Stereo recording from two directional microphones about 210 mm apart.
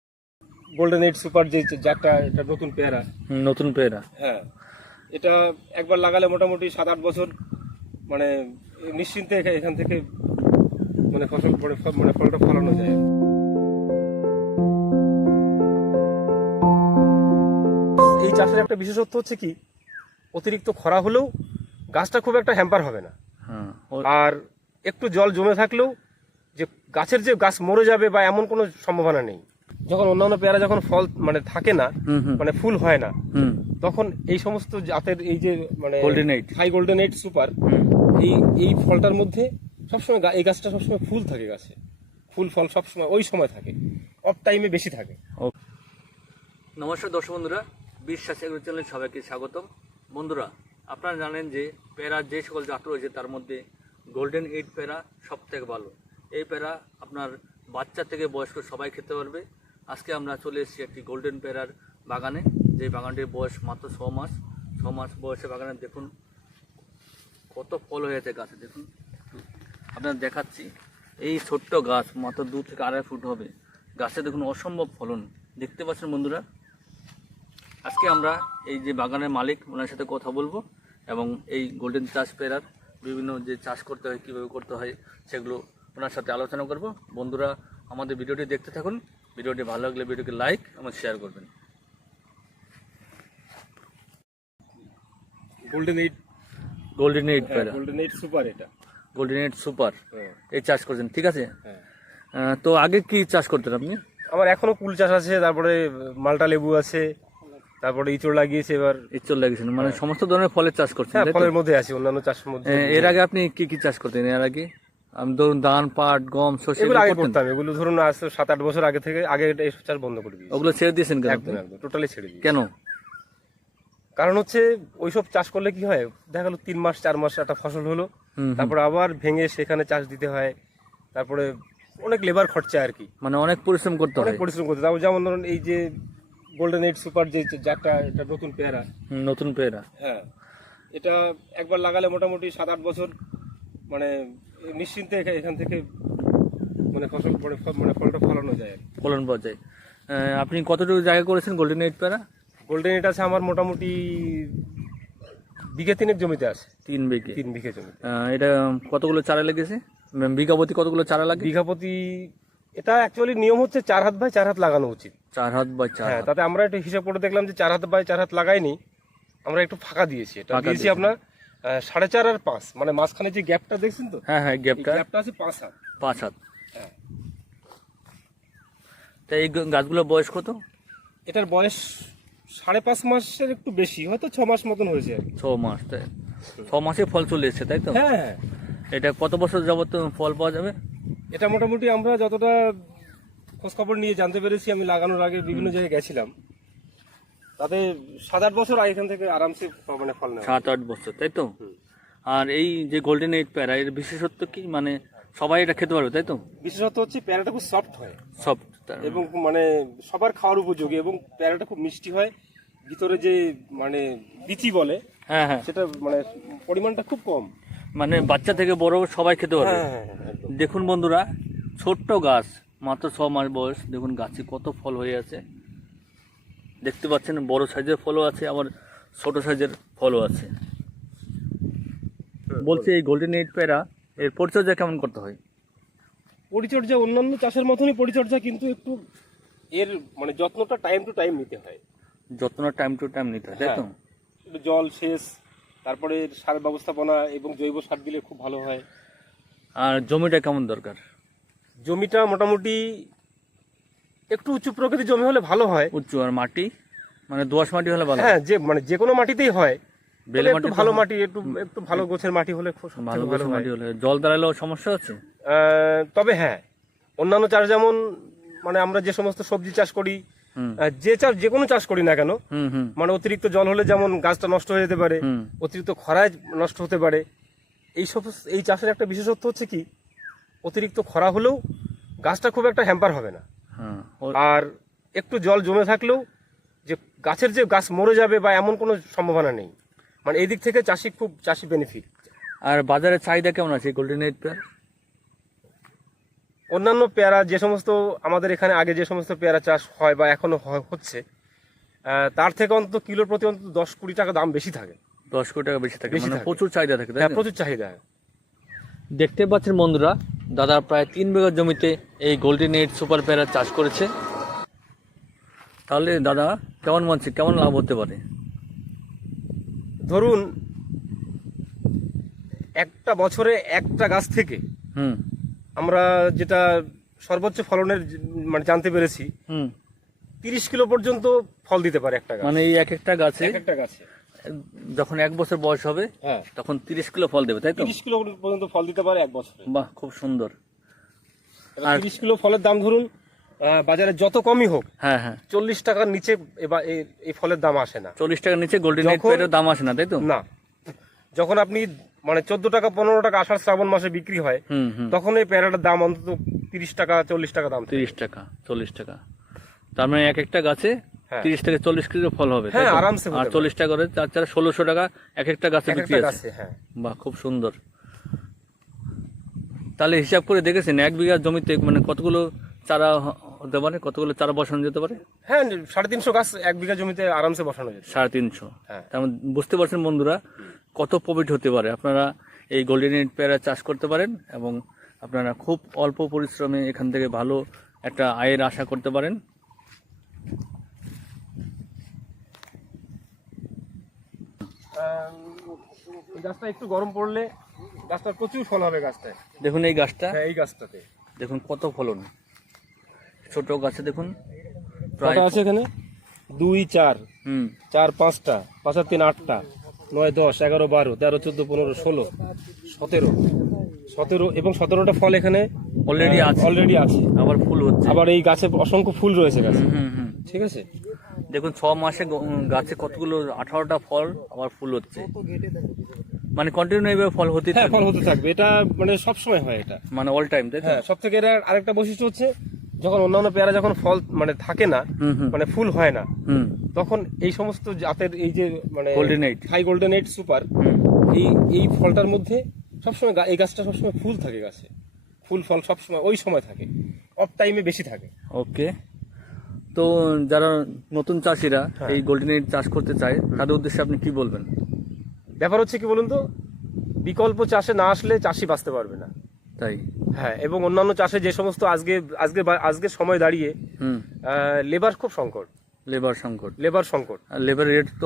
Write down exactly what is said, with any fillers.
Golden eight super যে জাতটা, এটা নতুন পেয়ারা। নতুন পেয়ারা, হ্যাঁ। এটা একবার লাগালে মোটামুটি সাত আট বছর মানে নিশ্চিন্তে এখান থেকে মানে ফসল পড়ে মানে ফলটা ফলানো যায়। এই চাষের একটা বিশেষত্ব হচ্ছে কি, অতিরিক্ত খরা হলেও গাছটা খুব একটা হ্যাম্পার হবে না, আর একটু জল জমে থাকলেও যে গাছের যে গাছ মরে যাবে বা এমন কোনো সম্ভাবনা নেই। যখন অন্যান্য পেয়ারা যখন ফল মানে থাকে না, মানে ফুল হয় না, তখন এই সমস্ত জাতের এই যে মানে golden eight, high golden eight super, এই এই ফলটার মধ্যে সবসময় এই গাছটা সবসময় ফুল থাকে, গাছে ফুল ফল সবসময় ওই সময় থাকে, অফ টাইমে বেশি থাকে। নমস্কার দর্শক বন্ধুরা, বিশ্বাস এগ্রো চ্যানেলে সবাইকে স্বাগতম। বন্ধুরা, আপনারা জানেন যে পেয়ারার যে সকল জাত রয়েছে তার মধ্যে গোল্ডেন এইট পেয়ারা সব থেকে ভালো। এই পেয়ারা আপনার বাচ্চা থেকে বয়স্ক সবাই খেতে পারবে। আজকে আমরা চলে এসেছি একটি গোল্ডেন পেয়ারার বাগানে, যে বাগানটির বয়স মাত্র ছ মাস। ছ মাস বয়সে বাগানে দেখুন কত ফল হয়েছে গাছে, দেখুন আপনার দেখাচ্ছি। এই ছোট্ট গাছ মাত্র দু থেকে আড়াই ফুট হবে, গাছে দেখুন অসম্ভব ফলন দেখতে পাচ্ছেন বন্ধুরা। আজকে আমরা এই যে বাগানের মালিক ওনার সাথে কথা বলবো এবং এই গোল্ডেন চাষ পেয়ারার বিভিন্ন যে চাষ করতে হয়, কীভাবে করতে হয়, সেগুলো ওনার সাথে আলোচনা করব। বন্ধুরা, আমাদের ভিডিওটি দেখতে থাকুন। ভিডিওটি ভালো লাগলে ভিডিওকে লাইক এবং শেয়ার করবেন। গোল্ডেন এইট গোল্ডেন এইট পেয়ারা, গোল্ডেন এইট সুপার, এটা গোল্ডেন এইট সুপার এই চাষ করছেন, ঠিক আছে। তো আগে কি চাষ করতেন আপনি? আমার এখনো কুল চাষ আছে, তারপরে মালটা লেবু আছে, তারপরে ইঁচড় লাগিয়েছে। এবার ইঁচড় লাগিয়েছেন মানে সমস্ত ধরনের ফলের চাষ করছেন? ফলের মধ্যে আছে, অন্যান্য চাষের মধ্যে। এর আগে আপনি কি কি চাষ করতেন? এর আগে আমি ধরুন ধান, পাট, গম, শস্য এগুলো আগে করতাম। এগুলো ধরুন আজ সাত আট বছর আগে থেকে আগে এই চাষ বন্ধ করে দিয়েছি। ওগুলো ছেড়ে দিয়েছেন? একদম একদম টোটালি ছেড়ে দিয়েছি। কেন? কারণ হচ্ছে ওইসব চাষ করলে কি হয়, দেখা গেল তিন মাস চার মাস একটা ফসল হলো, তারপরে আবার ভেঙে সেখানে চাষ দিতে হয়, তারপরে অনেক লেবার খরচা আর কি, মানে অনেক পরিশ্রম করতে হয়। অনেক পরিশ্রম করতে হয়। যেমন ধরুন এই যে গোল্ডেন এইট সুপার যে জাতটা, এটা নতুন পেয়ারা। নতুন পেয়ারা, হ্যাঁ। এটা একবার লাগালে মোটামুটি সাত আট বছর মানে নিশ্চিন্তে এখান থেকে মানে ফসল পড়ে মানে ফলটা ফলানো যায়, ফলন পাওয়া যায়। আপনি কতটুকু জায়গা করেছেন গোল্ডেন এইট পেয়ারা? গোল্ডেন এইট আছে আমার মোটামুটি বিঘে তিনেক জমিতে আছে। তিন বিঘে তিন বিঘে জমি। এটা কতগুলো চারা লেগেছে? বিঘাপতি কতগুলো চারা লাগে? বিঘাপতি এটা অ্যাকচুয়ালি নিয়ম হচ্ছে চার হাত বাই চার হাত লাগানো উচিত। চার হাত বাই চার হাত। তাতে আমরা একটু হিসাব করে দেখলাম যে চার হাত বাই চার হাত লাগাইনি, আমরা একটু ফাঁকা দিয়েছি। এটা দিয়েছি আপনার সাড়ে চার আর পাঁচ, মানে মাঝখানে যে গ্যাপটা দেখছেন তো? হ্যাঁ হ্যাঁ, গ্যাপটা গ্যাপটা আছে পাঁচ হাত। পাঁচ হাত, হ্যাঁ। তা এই গাছগুলোর বয়স কত? এটার বয়স সাড়ে পাঁচ মাসের একটু বেশি, হয়তো ছ মাস মতন হয়েছে। ছ মাস, তাই ছ মাসে ফল চলে এসেছে, তাই তো? হ্যাঁ হ্যাঁ। এটা কত বছর যাবত ফল পাওয়া যাবে? এটা মোটামুটি আমরা যতটা খোঁজখবর নিয়ে জানতে পেরেছি, আমি লাগানোর আগে বিভিন্ন জায়গায় গেছিলাম, তাতে সাত আট বছর এখান থেকে আরামসে মানে ফল নেয়। সাত আট বছর, তাই তো? আর এই যে গোল্ডেন এইট পেয়ারা, এর বিশেষত্ব কি, মানে সবাই এটা খেতে পারবে, তাই তো? বিশেষত্ব হচ্ছে পেয়ারাটা খুব সফট হয়, সফট এবং মানে সবার খাওয়ার উপযোগী, এবং পেয়ারাটা খুব মিষ্টি হয়। ভিতরে যে মানে বিচি বলে, হ্যাঁ হ্যাঁ, সেটা মানে পরিমাণটা খুব কম, মানে বাচ্চা থেকে বড় সবাই খেতে পারবে। দেখুন বন্ধুরা, ছোট্ট গাছ, মাত্র ছ মাস বয়স, দেখুন গাছে কত ফল হয়ে আছে দেখতে পাচ্ছেন। বড় সাইজের ফলও আছে, আবার ছোট সাইজের ফলও আছে। বলছি এই গোল্ডেন এইট পেয়ারা এর পরিচর্যা কেমন করতে হয়? পরিচর্যা অন্যান্য চাষের মতনই পরিচর্যা, কিন্তু একটু এর মানে যত্নটা টাইম টু টাইম নিতে হয়। যত্নটা টাইম টু টাইম নিতে হয়, তাই তো? জল সেচ, তারপরে সার ব্যবস্থাপনা এবং জৈব সার দিলে খুব ভালো হয়। আর জমিটা কেমন দরকার? জমিটা মোটামুটি একটু উঁচু প্রকৃতির জমি হলে ভালো হয়। উঁচু আর মাটি মানে দোআঁশ মাটি হলে ভালো। হ্যাঁ, যে মানে যে কোনো মাটিতেই হয়, বেলে মাটি ভালো মাটি, একটু একটু ভালো গোছের মাটি হলে খুব ভালো গোছের মাটি হলে। জল দাঁড়ালেও সমস্যা হচ্ছে। তবে হ্যাঁ, অন্যান্য চাষ যেমন মানে আমরা যে সমস্ত সবজি চাষ করি, যে চাষ যে কোনো চাষ করি না কেন, মানে অতিরিক্ত জল হলে যেমন গাছটা নষ্ট হয়ে যেতে পারে, অতিরিক্ত খরায় নষ্ট হতে পারে। এই সমস্ত এই চাষের একটা বিশেষত্ব হচ্ছে কি, অতিরিক্ত খরা হলেও গাছটা খুব একটা হ্যাম্পার হবে না। আর একটু জল জমে থাকলেও যে গাছের যে গাছ মরে যাবে বা এমন কোনো সম্ভাবনা নেই। মানে এই দিক থেকে চাষি খুব চাষি বেনিফিট। আর বাজারের চাহিদা কেমন আছে গোল্ডেন এইট পেয়ার? অন্যান্য পেয়ারা যে সমস্ত আমাদের এখানে আগে যে সমস্ত পেয়ারা চাষ হয় বা এখনো হচ্ছে, তার থেকে অন্তত কিলোর প্রতি অন্তত দশ কোটি টাকা দাম বেশি থাকে। দশ কোটি টাকা বেশি থাকে, মানে প্রচুর চাহিদা থাকে। হ্যাঁ, প্রচুর চাহিদা। দেখতে পাচ্ছেন বন্ধুরা, দাদা প্রায় তিন বিঘা জমিতে এই গোল্ডেন এইট সুপার পেয়ারা চাষ করেছে। তাহলে দাদা কেমন মানছে, কেমন লাভ হতে পারে? ধরুন একটা বছরে একটা গাছ থেকে হুম আমরা যেটা সর্বোচ্চ ফলনের মানে জানতে পেরেছি, হুম তিরিশ কিলো পর্যন্ত ফল দিতে পারে একটা গাছ। মানে এই এক একটা গাছে এক একটা গাছে যখন এক বছর বয়স হবে, হ্যাঁ, তখন তিরিশ কিলো ফল দেবে, তাই তো? তিরিশ কিলো পর্যন্ত ফল দিতে পারে এক বছরে। বাহ, খুব সুন্দর। আর তিরিশ কিলো ফলের দাম ধরুন বাজারে যত কমই হোক, হ্যাঁ হ্যাঁ চল্লিশ টাকার নিচে এবার এই ফলের দাম আসে না। চল্লিশ টাকার নিচে গোল্ডেন এইট পেয়ারের দাম আসে না, তাই তো? না, যখন আপনি মানে চোদ্দ টাকা পনেরো টাকা আষাঢ় শ্রাবণ মাসে বিক্রি হয়, তখন এই পেয়ারাটার দাম অন্তত তিরিশ টাকা চল্লিশ টাকা দাম। তিরিশ টাকা চল্লিশ টাকা, তার মানে এক একটা গাছে তিরিশ থেকে চল্লিশ কিলো ফল হবে। হ্যাঁ, আরামসে। আর চল্লিশ টাকা করে চার চার ষোলোশো টাকা এক একটা গাছে বিক্রি আছে। হ্যাঁ, বাহ, খুব সুন্দর। তাহলে হিসাব করে দেখেছেন এক বিঘা জমিতে মানে কতগুলো চারা হতে পারে, কতগুলো চারা বসানো যেতে পারে? হ্যাঁ, সাড়ে তিনশো গাছ এক বিঘা জমিতে আরামসে বসানো যায়। সাড়ে তিনশো। হ্যাঁ, তার মানে বুঝতে পারছেন বন্ধুরা কত প্রফিট হতে পারে। আপনারা এই গোল্ডেন এইট পেয়ারা চাষ করতে পারেন এবং আপনারা খুব অল্প পরিশ্রমে এখান থেকে ভালো একটা আয়ের আশা করতে পারেন। গাছটা একটু গরম পড়লে গাছটার প্রচুর ফল হবে। গাছটায় দেখুন, এই গাছটা, এই গাছটাতে দেখুন কত ফলন। ছোট গাছে দেখুন প্রায় আছে এখানে দুই চার হুম চার পাঁচটা, পাঁচ আর তিন আটটা, নয় দশ এগারো বারো তেরো চোদ্দ পনেরো ষোলো সতেরো সতেরো এবং সতেরোটা ফল এখানে অলরেডি আছে অলরেডি আছে আবার ফুল হচ্ছে। আবার এই গাছে অসংখ্য ফুল রয়েছে গাছে। ঠিক আছে, দেখুন ছ মাসে গাছে কতগুলো আঠারোটা ফল আবার ফুল হচ্ছে। মানে কন্টিনিউ এইভাবে ফল হতে থাকবে। ফল হতে থাকবে, এটা মানে সব সময় হয়, এটা মানে অল টাইম। হ্যাঁ, সব থেকে এর আরেকটা বৈশিষ্ট্য হচ্ছে যখন অন্যান্য পেয়ারা যখন ফল মানে থাকে না, মানে ফুল হয় না, তখন এই সমস্ত জাতের এই যে মানে golden eight high golden eight super, এই এই ফলটার মধ্যে সবসময় এই গাছটা সবসময় ফুল থাকে, গাছে ফুল ফল সবসময় ওই সময় থাকে, অফ টাইমে বেশি থাকে। ওকে, তো যারা নতুন চাষিরা এই গোল্ডেন এইট চাষ করতে চায় তাদের উদ্দেশ্যে আপনি কি বলবেন? ব্যাপার হচ্ছে কি বলুন তো, বিকল্প চাষে না আসলে চাষি বাঁচতে পারবে না। তাই হ্যাঁ, এবং অন্যান্য চাষে যে সমস্ত আজকে আজকে আজকের সময় দাঁড়িয়ে লেবার খুব সংকট, লেবার সংকট লেবার সংকট আর লেবার রেট তো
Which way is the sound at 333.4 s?
35° left (ahead or behind).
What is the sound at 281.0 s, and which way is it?
Speech, 5° right (ahead or behind).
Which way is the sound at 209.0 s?
40° right (ahead or behind).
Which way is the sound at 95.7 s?
55° right (ahead or behind).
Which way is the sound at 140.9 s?
50° right (ahead or behind).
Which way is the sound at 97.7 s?
45° right (ahead or behind).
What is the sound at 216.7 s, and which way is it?
Speech, 40° left (ahead or behind).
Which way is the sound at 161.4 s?
Centre (ahead or behind).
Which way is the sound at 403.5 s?
10° right (ahead or behind).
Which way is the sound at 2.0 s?
45° right (ahead or behind).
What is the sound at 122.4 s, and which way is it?
Speech, 15° right (ahead or behind).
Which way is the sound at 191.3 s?
55° right (ahead or behind).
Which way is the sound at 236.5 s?
45° left (ahead or behind).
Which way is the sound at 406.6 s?
45° right (ahead or behind).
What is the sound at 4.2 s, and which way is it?
A man's voice, 50° right (ahead or behind).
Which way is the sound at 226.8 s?
5° right (ahead or behind).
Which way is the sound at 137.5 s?
45° right (ahead or behind).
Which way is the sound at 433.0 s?
25° right (ahead or behind).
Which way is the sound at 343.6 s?
45° left (ahead or behind).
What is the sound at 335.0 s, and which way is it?
Speech, 10° right (ahead or behind).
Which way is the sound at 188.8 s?
10° right (ahead or behind).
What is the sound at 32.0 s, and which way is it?
Speech, 10° right (ahead or behind).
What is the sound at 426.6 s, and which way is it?
Speech, 10° right (ahead or behind).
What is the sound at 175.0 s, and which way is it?
Speech, 55° right (ahead or behind).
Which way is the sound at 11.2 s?
50° right (ahead or behind).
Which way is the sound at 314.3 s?
20° left (ahead or behind).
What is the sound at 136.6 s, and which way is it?
Speech, 15° right (ahead or behind).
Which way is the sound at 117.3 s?
Centre (ahead or behind).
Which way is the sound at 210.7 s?
40° right (ahead or behind).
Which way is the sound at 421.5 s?
10° right (ahead or behind).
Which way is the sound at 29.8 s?
30° right (ahead or behind).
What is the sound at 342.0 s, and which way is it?
Speech, 25° left (ahead or behind).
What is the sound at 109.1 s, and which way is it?
Speech, 10° right (ahead or behind).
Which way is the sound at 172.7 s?
15° right (ahead or behind).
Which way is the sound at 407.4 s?
10° right (ahead or behind).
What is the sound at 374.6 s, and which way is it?
A man's voice, 5° right (ahead or behind).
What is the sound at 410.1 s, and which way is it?
A man's voice, 45° right (ahead or behind).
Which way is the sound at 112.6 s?
15° right (ahead or behind).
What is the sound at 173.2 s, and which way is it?
Speech, 50° right (ahead or behind).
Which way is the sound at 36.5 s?
55° right (ahead or behind).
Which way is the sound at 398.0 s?
35° right (ahead or behind).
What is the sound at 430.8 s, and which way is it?
Speech, 55° right (ahead or behind).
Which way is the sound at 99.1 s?
15° right (ahead or behind).